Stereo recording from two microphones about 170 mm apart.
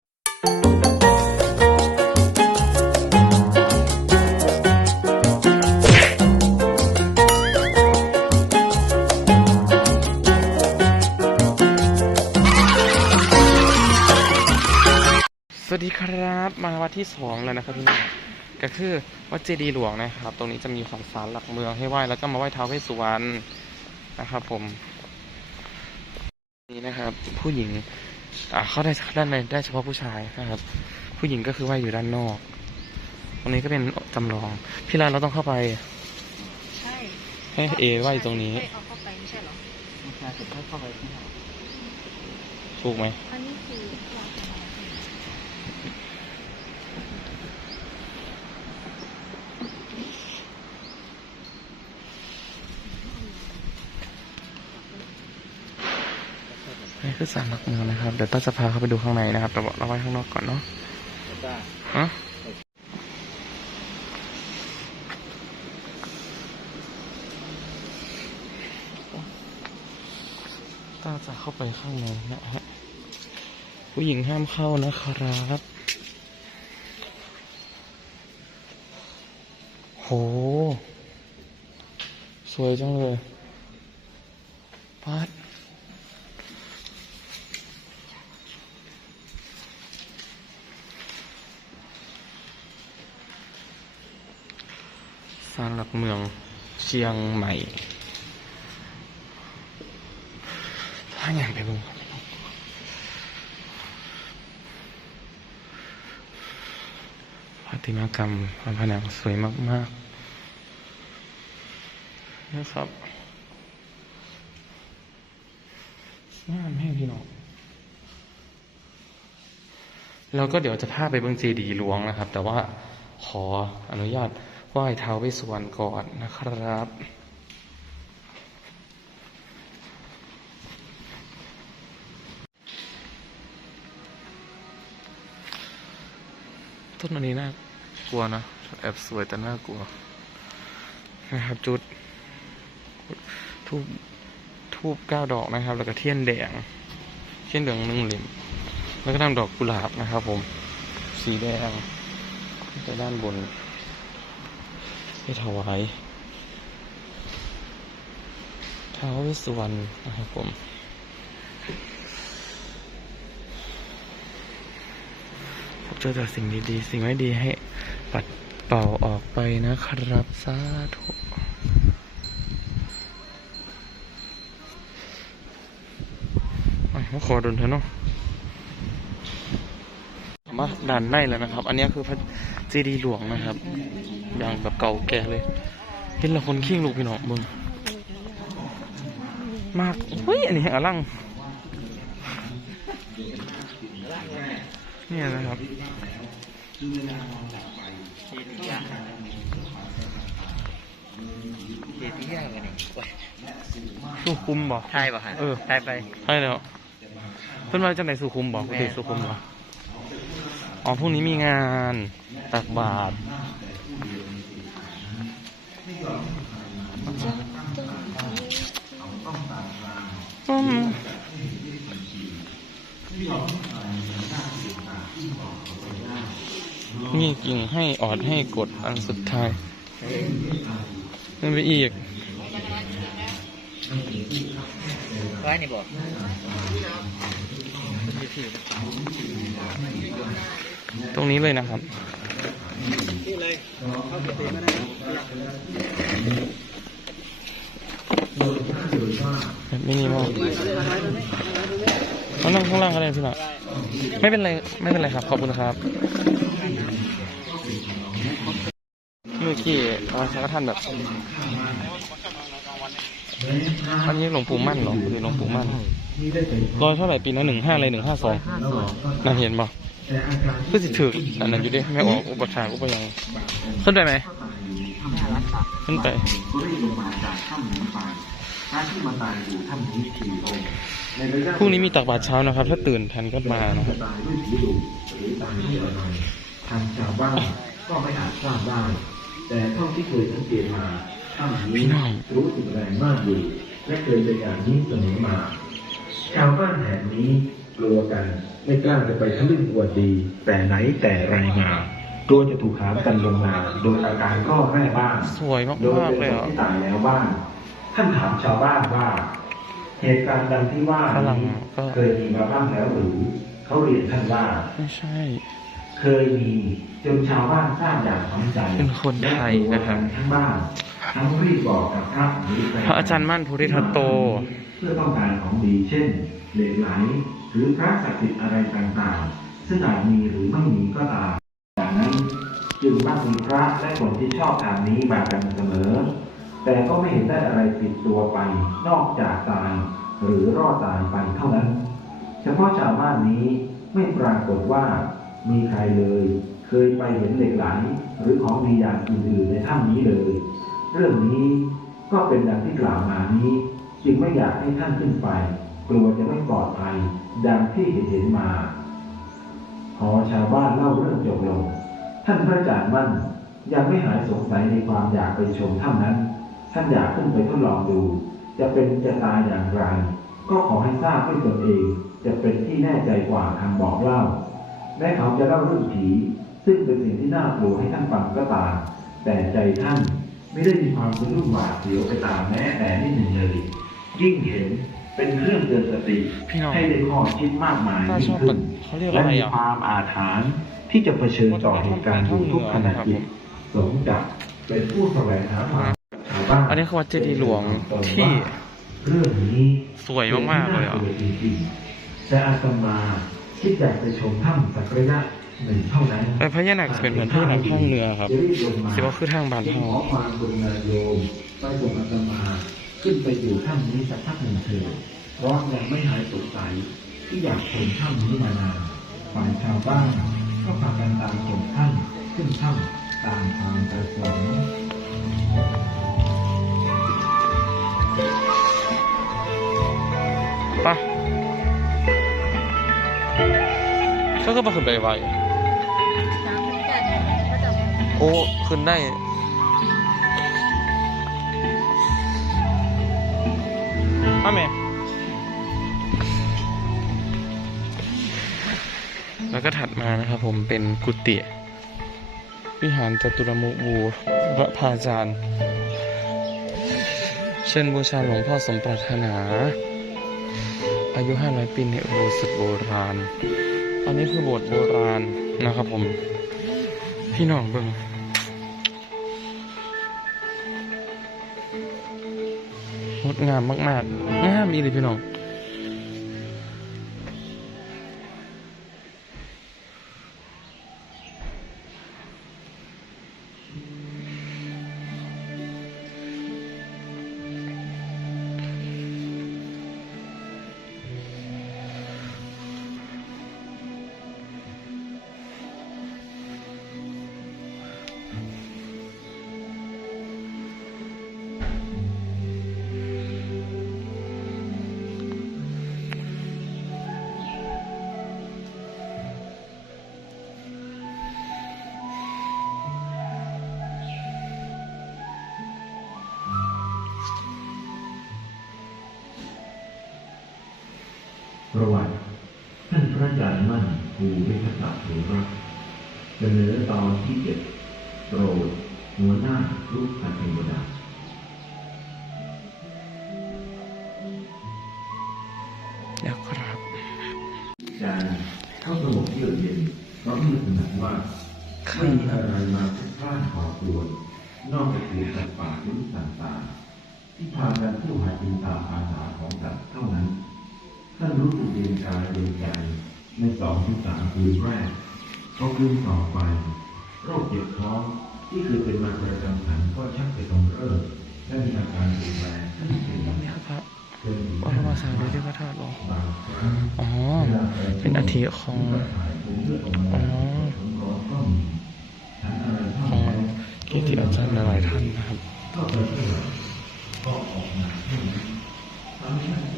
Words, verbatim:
สวัสดีครับมาวันที่สองแล้วนะครับพี่น้องก็คือวัดเจดีย์หลวงนะครับตรงนี้จะมีของศาลหลักเมืองให้ไหว้แล้วก็มาไหว้ท้าวเวสสุวรรณนะครับผมนี่นะครับผู้หญิงอ่าเข้าได้ด้านในได้เฉพาะผู้ชายนะครับผู้หญิงก็คือไหว้อยู่ด้านนอกตรงนี้ก็เป็นจำลองพี่ลานเราต้องเข้าไปใช่ให้เอไหว้ตรงนี้เอาเข้าไปไม่ใช่หรอผู้ชายจะเข้าไปถูกไหมอันนี้คือนี่คือศาลหลักเมืองนะครับเดี๋ยวต้าจะพาเข้าไปดูข้างในนะครับแต่เราไว้ข้างนอกก่อนเนาะฮะต้าจะเข้าไปข้างในนะฮะผู้หญิงห้ามเข้านะครับโหสวยจังเลยปัดศาลหลักเมืองเชียงใหม่ถ้าอย่างไปดูประติมากรรมผนังสวยมากๆนะครับงามแห้งพี่น้องแล้วก็เดี๋ยวจะพาไปเบิ่งเจดีย์หลวงนะครับแต่ว่าขออนุญาตไหว้ท้าวเวสสุวรรณก่อนนะครับต้นอันนี้น่ากลัวนะแอบสวยแต่น่ากลัวนะครับจุดทูบทูบเก้าดอกนะครับแล้วก็เทียนแดงเทียนเหลืองหนึ่งเหลี่ยมแล้วก็นำดอกกุหลาบนะครับผมสีแดงไปด้านบนให้ถวายท้าวเวสสุวรรณนะครับผมพบเจอแต่สิ่งดีๆสิ่งไม่ดีให้ปัดเป่าออกไปนะครับสาธุ มาขอดุนเถอะเนาะมาด้านในแล้วนะครับอันนี้คือพระเจดีย์หลวงนะครับอย่างแบบเก่าแก่เลยเห็นละคนขี้ลูกพี่น้องมึงมากเฮ้ยอันนี้แห่งอลังเนี่ยนะครับเจดีย์ยากเลยนี่สุขุมบอกใช่ป่ะฮะเออใช่ไปใช่แล้วเพิ่นมาจากไหนสุขุมบอกคือสุขุมเหรออ๋อพรุ่งนี้มีงานตักบาตรมีกิ่งให้ออดให้กดอันสุดท้ายนั่นไปอีกร้ายนี่บอกตรงนี้เลยนะครับนี่เลยเข้าไปเตะมาได้แบบมินิมอลเอานั่งข้างล่างก็ได้พี่หน่อยไม่เป็นไรไม่เป็นไรครับขอบคุณครับเมื่อกี้เราสังฆทานแบบอันนี้หลวงปู่มั่นหรอหรือหลวงปู่มั่นรอยเท่าไหร่ปีนั้นหนึ่งห้าเลยหนึ่งห้าสองน่าเห็นป่ะเพื่อสิถืออันนั้นอยู่ดิไม่ออกอุปถากอุปยังขึ้นไปไหมขึ้นไปพรุ่งนี้มีตักบาตรเช้านะครับถ้าตื่นทันก็มานะครับทางชาวบ้านก็ไม่อาจทราบได้แต่เท่าที่เคยสังเกตมาท่านนี้รู้สึกแรงมากอยู่และเคยเป็นอย่างนี้เสมอมาชาวบ้านแห่งนี้กลัวกันไม่กล้าจะไปทะลึ่งอวดดีแต่ไหนแต่ไรมากลัวจะถูกหามกันลงมาโดยอาการก็แร่บ้างโดยเป็นคนที่ตายแล้วบ้าง ท่านถามชาวบ้านว่าเหตุการณ์ดังที่ว่านี้เคยมีมาบ้างแล้วหรือเขาเรียนท่านว่าไม่ใช่เคยมีจนชาวบ้านทราบอย่างท้องใจเป็นคนไทยนะครับทั้งบ้านทั้งรีบบอกกับพระหรือพระอาจารย์มั่นภูริทัตโตเพื่อต้องการของดีเช่นเหล็กไหลหรือพระศักดิ์สิทธิ์อะไรต่างๆซึ่งอาจมีหรือไม่มีก็ตามดังนั้นจึงมักมีพระและคนที่ชอบทางนี้มากันเสมอแต่ก็ไม่เห็นได้อะไรติดตัวไปนอกจากตายหรือรอดตายไปเท่านั้นเฉพาะชาวบ้านนี้ไม่ปรากฏว่ามีใครเลยเคยไปเห็นเหล็กไหลหรือของดีอย่างอื่นๆในถ้ำนี้เลยเรื่องนี้ก็เป็นดังที่กล่าวมานี้จึงไม่อยากให้ท่านขึ้นไปกลัวจะไม่ปลอดภัยดังที่เห็นเห็นมาพอชาวบ้านเล่าเรื่องจบลงท่านพระอาจารย์มั่นยังไม่หายสงสัยในความอยากไปชมถ้ำนั้นท่านอยากขึ้นไปทดลองดูจะเป็นจะตายอย่างไรก็ขอให้ทราบด้วยตนเองจะเป็นที่แน่ใจกว่าคำบอกเล่าแม้เขาจะเล่าเรื่องผีซึ่งเป็นสิ่งที่น่ากลัวให้ท่านฟังก็ตามแต่ใจท่านไม่ได้มีความสะดุ้งหวาดเสียวไปตามแม้แต่นิดหนึ่งเลยยิ่งเห็นเป็นเครื่องเตือนสติให้ได้ข้อคิดมากมายยิ่งขึ้นและมีความอาถรรพ์ที่จะเผชิญต่อเหตุการณ์ทุกขณะจิตสมกับเป็นผู้แสวงหาความชาวบ้านอันนี้คือวัดเจดีย์หลวงที่เรื่องนี้สวยมากๆเลยอ่ะแต่อาตมาคิดอยากไปชมถ้ำสักระยะหนึ่งเท่านั้นแต่พญานาคเป็นเหมือนพญานาคข้างเรือครับสิว่าคือทางบานทองขอความกรุณาโยมไปส่งอาตมาขึ้นไปอยู่ถ้ำนี้สักพักหนึ่งเถิดเพราะยังไม่หายสงสัยที่อยากชมถ้ำนี้มานานฝ่ายชาวบ้านก็พากันตามชมท่านขึ้นถ้ำตามความประสงค์ป่ะก็คือมาขึ้นไปไวโอ้ขึ้นได้มาแม่แล้วก็ถัดมานะครับผมเป็นกุฏิวิหารจตุรมุขบูพระพาจารย์เชิญบูชาหลวงพ่อสมปรารถนาอายุห้าร้อยปีในอุโบสถโบราณอันนี้คือโบสถ์โบราณนะครับผมพี่น้องเบิ่งงดงามมากๆงามอีหลีพี่น้องประวัติท่านพระอาจารย์มั่นภูริทัตโถรักเสนอตอนที่เจ็ดโปรดหัวหน้าลูกเทวดาแล้วครับอาจารย์เข้าสงบเยือกเย็นเพราะนึกถึงว่าไม่มีอะไรมาพลาดขอบตัวนอกจากเสียงสัตว์ป่าชนิดต่างๆที่พากันเที่ยวหากินตามอาสาของสัตว์เท่านั้นท่านรู้สึกเย็นกายเย็นใจในสองถึงสามคืนแรกพอคืนต่อไปโรคเจ็บท้องที่เคยเป็นมาประจำขันก็ชักจะกำเริบและมีอาการรุนแรงขึ้นเป็นลำดับวัดวาสาวิทยาธาตุหรออ๋อเป็นอธิของอ๋อของเกจิอาจารย์หลายท่านนะครับ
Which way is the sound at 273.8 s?
25° left (ahead or behind).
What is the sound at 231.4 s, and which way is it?
Speech, 25° left (ahead or behind).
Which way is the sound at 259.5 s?
30° left (ahead or behind).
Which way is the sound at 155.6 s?
30° left (ahead or behind).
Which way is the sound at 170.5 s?
35° right (ahead or behind).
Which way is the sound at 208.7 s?
15° left (ahead or behind).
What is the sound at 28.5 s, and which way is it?
Speech, 25° left (ahead or behind).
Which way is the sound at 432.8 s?
45° left (ahead or behind).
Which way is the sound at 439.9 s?
65° left (ahead or behind).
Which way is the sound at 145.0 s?
5° left (ahead or behind).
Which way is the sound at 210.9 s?
10° left (ahead or behind).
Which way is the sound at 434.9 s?
Centre (ahead or behind).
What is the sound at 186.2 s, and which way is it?
Speech, 5° left (ahead or behind).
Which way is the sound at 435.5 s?
25° left (ahead or behind).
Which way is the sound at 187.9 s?
10° left (ahead or behind).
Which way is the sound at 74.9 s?
35° left (ahead or behind).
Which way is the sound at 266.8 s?
40° left (ahead or behind).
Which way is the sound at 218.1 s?
20° left (ahead or behind).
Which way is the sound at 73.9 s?
45° left (ahead or behind).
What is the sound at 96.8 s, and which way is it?
Speech, 20° left (ahead or behind).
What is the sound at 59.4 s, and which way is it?
Speech, 5° left (ahead or behind).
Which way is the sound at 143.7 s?
15° right (ahead or behind).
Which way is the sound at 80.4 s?
Centre (ahead or behind).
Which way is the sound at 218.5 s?
25° left (ahead or behind).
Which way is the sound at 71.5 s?
25° left (ahead or behind).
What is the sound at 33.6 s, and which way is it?
Speech, centre (ahead or behind).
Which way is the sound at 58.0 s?
20° left (ahead or behind).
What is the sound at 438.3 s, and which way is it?
Speech, 15° right (ahead or behind).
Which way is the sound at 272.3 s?
5° left (ahead or behind).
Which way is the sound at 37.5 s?
35° left (ahead or behind).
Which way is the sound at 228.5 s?
15° left (ahead or behind).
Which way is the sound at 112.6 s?
10° left (ahead or behind).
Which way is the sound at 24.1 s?
5° left (ahead or behind).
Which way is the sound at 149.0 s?
10° left (ahead or behind).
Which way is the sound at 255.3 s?
30° left (ahead or behind).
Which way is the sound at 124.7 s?
15° left (ahead or behind).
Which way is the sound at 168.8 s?
15° right (ahead or behind).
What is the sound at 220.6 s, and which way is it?
Speech, 10° left (ahead or behind).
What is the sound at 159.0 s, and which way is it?
Speech, 15° left (ahead or behind).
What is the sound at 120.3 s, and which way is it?
A man's voice, 20° left (ahead or behind).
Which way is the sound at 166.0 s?
5° left (ahead or behind).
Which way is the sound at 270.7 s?
25° left (ahead or behind).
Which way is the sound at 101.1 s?
Centre (ahead or behind).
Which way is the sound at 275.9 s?
35° left (ahead or behind).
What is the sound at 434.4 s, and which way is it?
Speech, 10° left (ahead or behind).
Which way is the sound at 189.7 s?
10° left (ahead or behind).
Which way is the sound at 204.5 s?
15° left (ahead or behind).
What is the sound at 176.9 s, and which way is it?
Speech, centre (ahead or behind).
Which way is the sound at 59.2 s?
20° left (ahead or behind).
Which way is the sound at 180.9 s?
15° left (ahead or behind).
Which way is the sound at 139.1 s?
15° right (ahead or behind).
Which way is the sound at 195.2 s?
5° left (ahead or behind).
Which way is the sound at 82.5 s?
30° left (ahead or behind).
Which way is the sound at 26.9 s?
Centre (ahead or behind).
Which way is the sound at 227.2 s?
30° left (ahead or behind).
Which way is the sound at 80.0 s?
15° left (ahead or behind).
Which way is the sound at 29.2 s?
5° left (ahead or behind).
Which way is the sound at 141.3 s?
5° left (ahead or behind).